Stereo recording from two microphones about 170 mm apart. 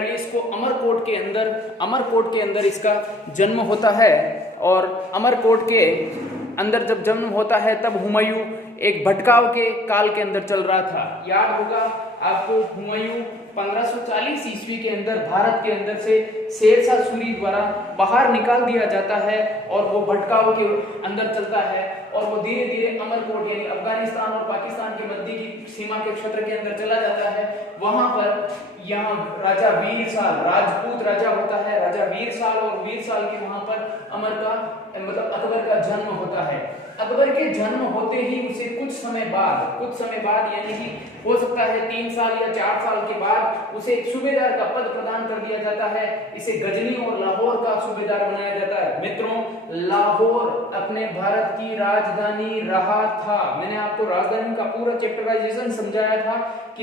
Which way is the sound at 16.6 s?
Centre (ahead or behind).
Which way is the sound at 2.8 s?
45° left (ahead or behind).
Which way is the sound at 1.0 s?
35° left (ahead or behind).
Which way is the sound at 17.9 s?
Centre (ahead or behind).